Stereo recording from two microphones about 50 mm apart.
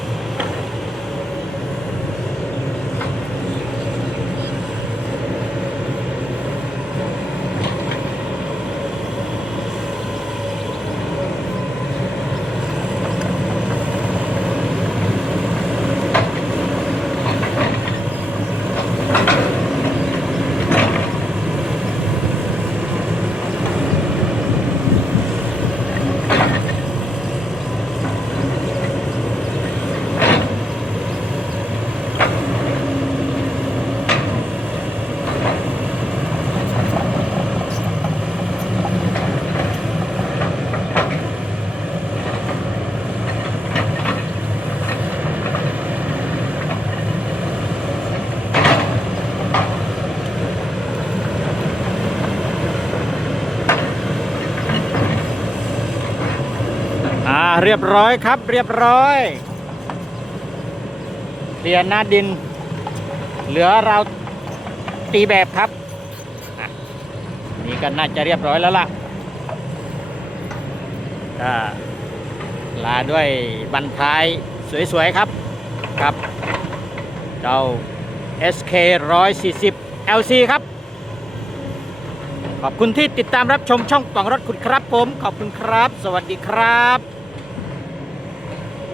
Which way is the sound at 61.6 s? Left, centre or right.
Centre.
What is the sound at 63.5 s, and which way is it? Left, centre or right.
Speech, centre.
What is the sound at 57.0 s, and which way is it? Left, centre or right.
Speech, centre.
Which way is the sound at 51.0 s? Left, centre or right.
Centre.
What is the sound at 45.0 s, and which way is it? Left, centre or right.
Train, right.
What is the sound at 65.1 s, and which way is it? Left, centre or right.
Speech, centre.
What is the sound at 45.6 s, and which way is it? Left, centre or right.
Vehicle, right.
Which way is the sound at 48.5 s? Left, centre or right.
Centre.